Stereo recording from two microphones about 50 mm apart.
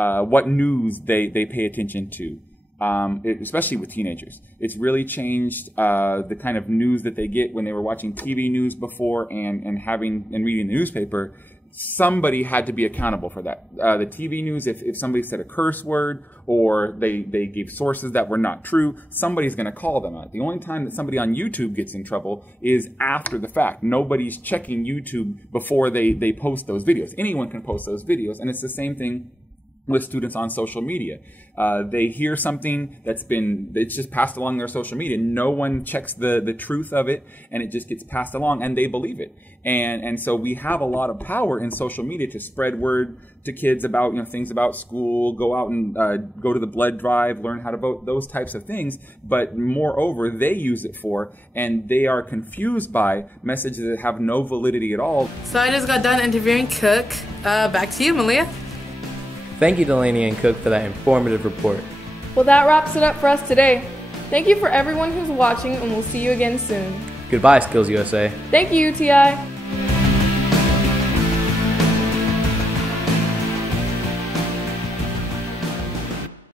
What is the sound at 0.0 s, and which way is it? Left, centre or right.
Speech, left.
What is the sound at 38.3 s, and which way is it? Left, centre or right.
A man's voice, left.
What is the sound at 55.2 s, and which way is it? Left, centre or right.
Speech, centre.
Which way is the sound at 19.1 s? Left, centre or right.
Left.